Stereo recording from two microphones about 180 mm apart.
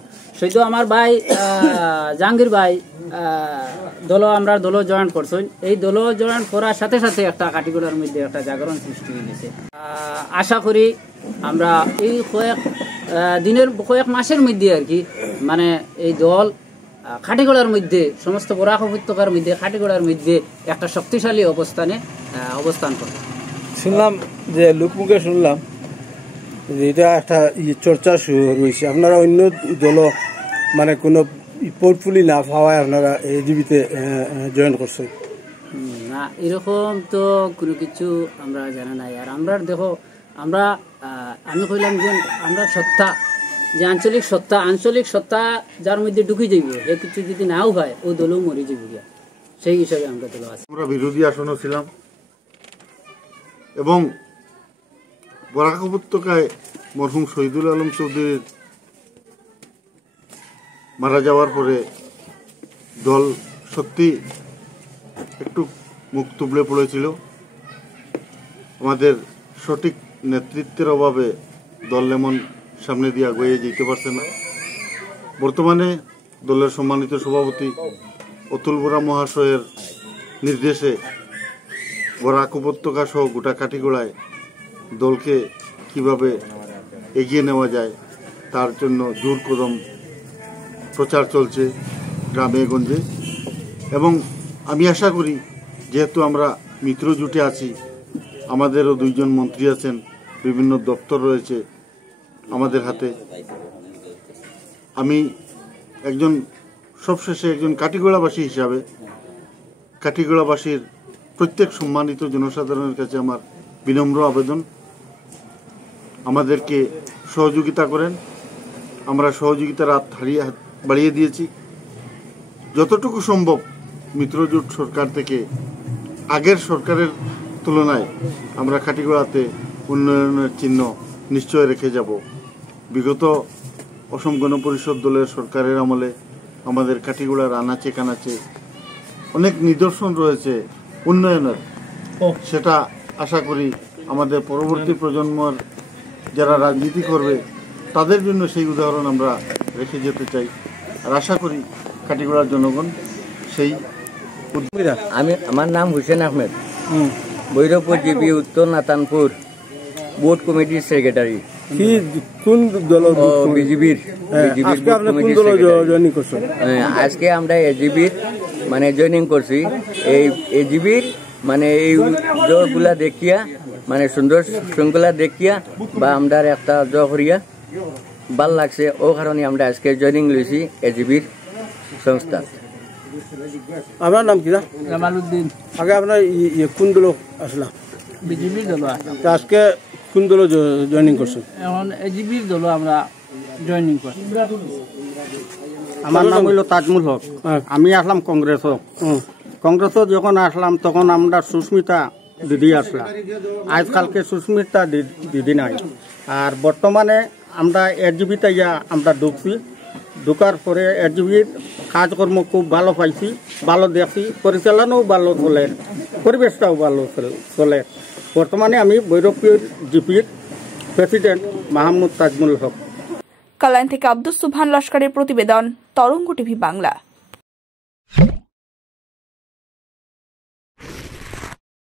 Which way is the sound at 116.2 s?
5° right (ahead or behind).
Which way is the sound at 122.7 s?
Centre (ahead or behind).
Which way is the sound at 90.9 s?
5° right (ahead or behind).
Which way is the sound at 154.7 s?
5° right (ahead or behind).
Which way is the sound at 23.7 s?
10° right (ahead or behind).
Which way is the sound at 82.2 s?
Centre (ahead or behind).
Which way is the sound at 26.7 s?
10° right (ahead or behind).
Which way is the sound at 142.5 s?
5° right (ahead or behind).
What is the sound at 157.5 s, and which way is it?
Speech, 5° right (ahead or behind).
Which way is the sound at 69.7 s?
Centre (ahead or behind).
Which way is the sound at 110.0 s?
Centre (ahead or behind).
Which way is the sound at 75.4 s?
5° right (ahead or behind).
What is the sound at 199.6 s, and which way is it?
A man's voice, 5° right (ahead or behind).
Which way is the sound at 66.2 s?
Centre (ahead or behind).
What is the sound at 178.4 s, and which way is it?
A man's voice, 10° right (ahead or behind).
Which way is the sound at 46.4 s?
10° right (ahead or behind).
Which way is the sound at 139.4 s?
10° right (ahead or behind).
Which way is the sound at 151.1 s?
5° right (ahead or behind).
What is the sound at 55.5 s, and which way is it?
Speech, 5° right (ahead or behind).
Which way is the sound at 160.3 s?
5° right (ahead or behind).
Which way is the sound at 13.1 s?
5° right (ahead or behind).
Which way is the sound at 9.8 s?
5° right (ahead or behind).